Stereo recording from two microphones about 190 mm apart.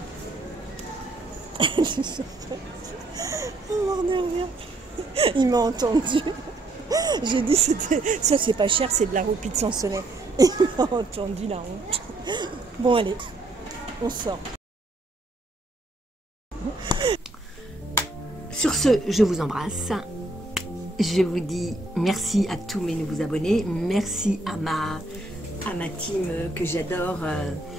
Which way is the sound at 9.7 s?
20° right (ahead or behind).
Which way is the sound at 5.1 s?
25° right (ahead or behind).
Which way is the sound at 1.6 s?
25° right (ahead or behind).